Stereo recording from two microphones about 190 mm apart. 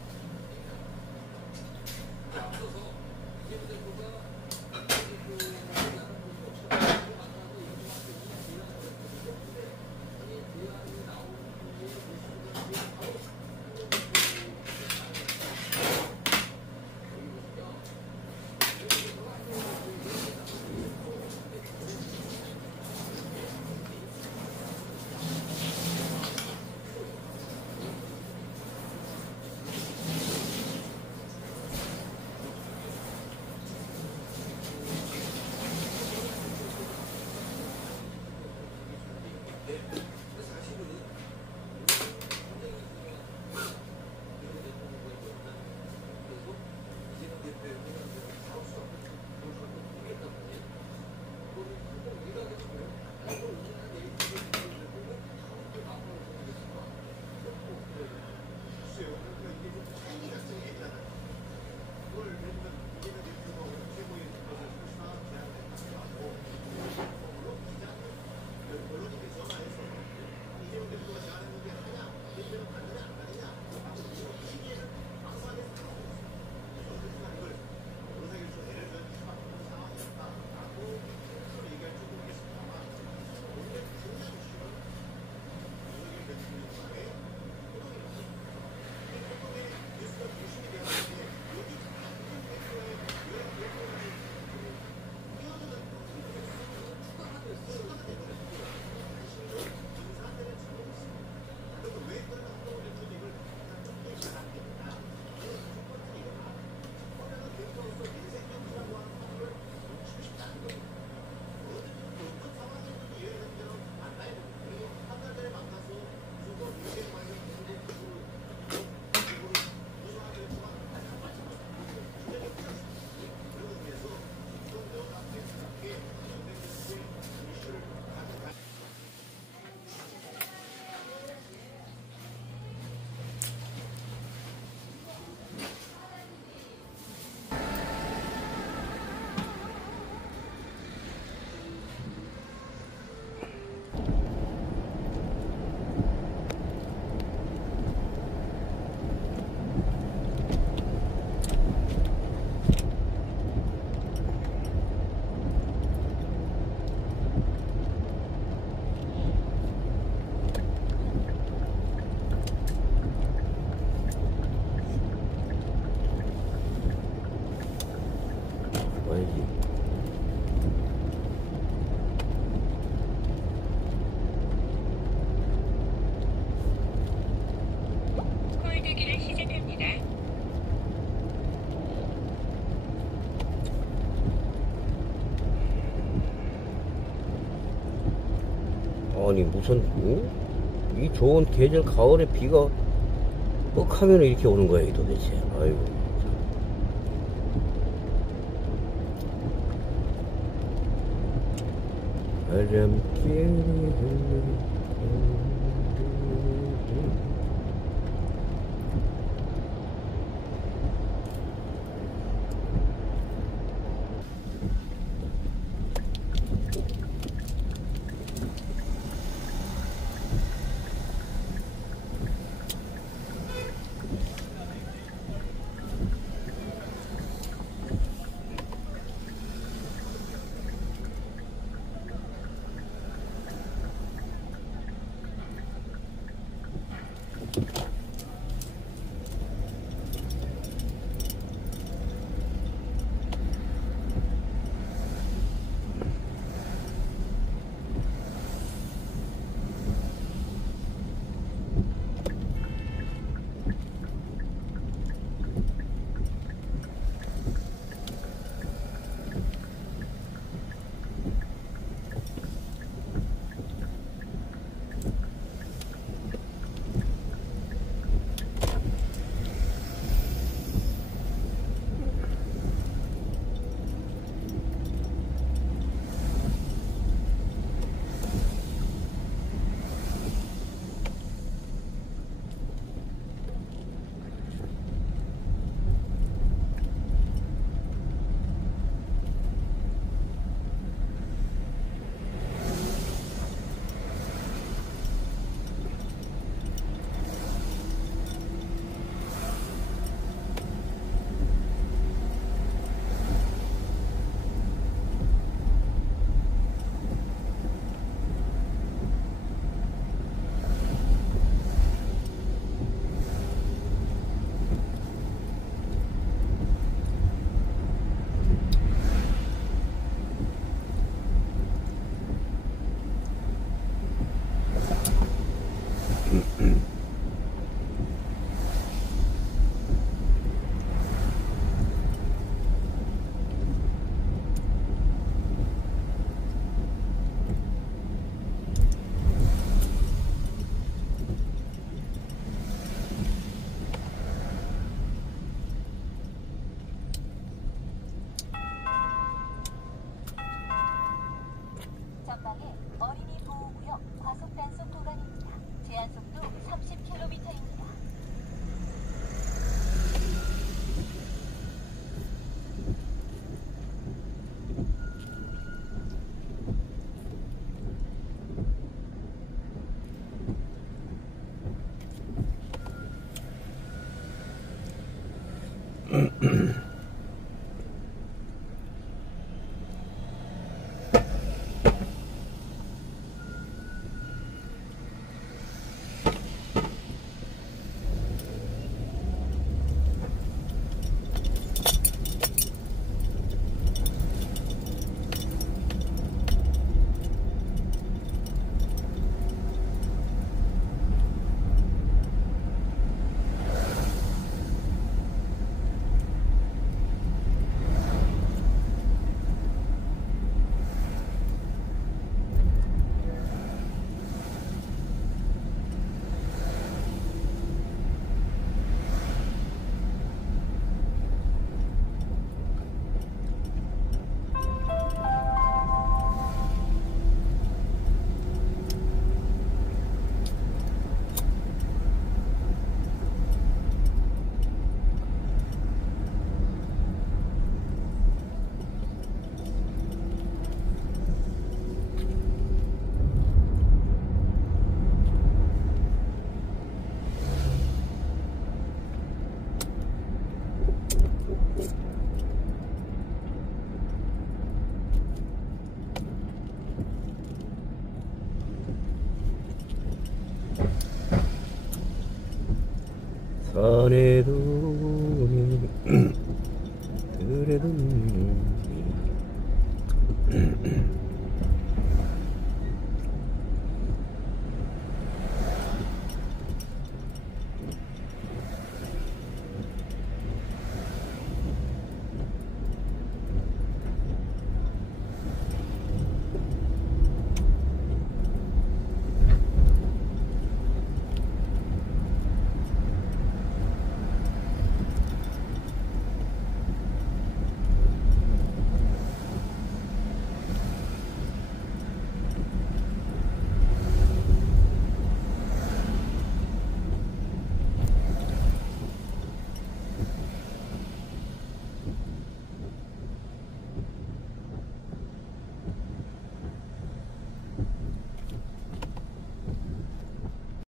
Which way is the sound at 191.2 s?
10° right (ahead or behind).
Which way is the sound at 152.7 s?
55° left (ahead or behind).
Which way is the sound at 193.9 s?
10° right (ahead or behind).